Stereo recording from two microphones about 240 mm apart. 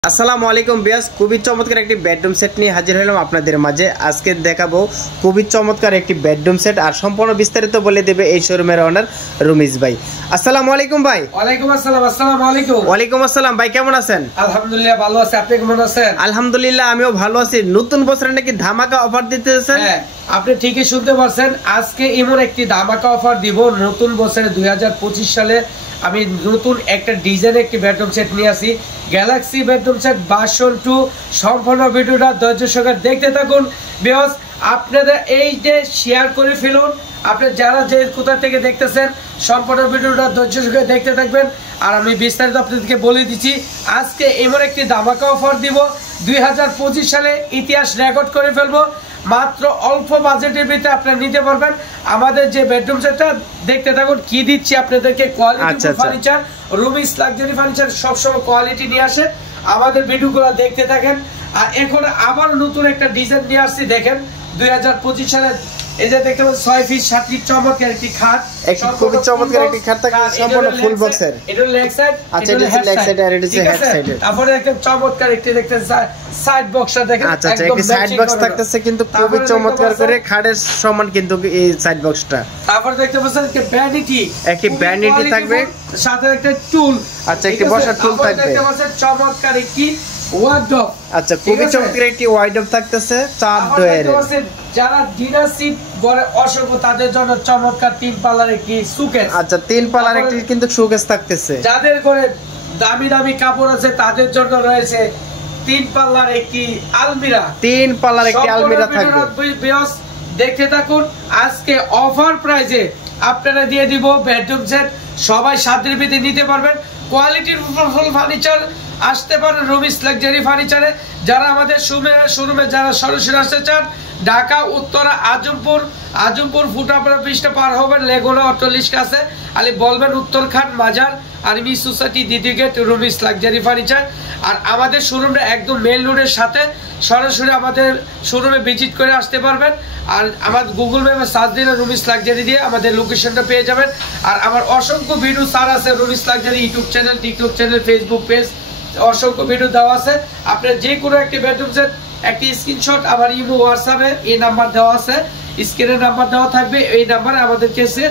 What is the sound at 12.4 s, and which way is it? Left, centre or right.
Speech, centre.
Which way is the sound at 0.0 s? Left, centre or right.
Centre.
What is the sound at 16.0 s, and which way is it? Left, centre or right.
Speech, centre.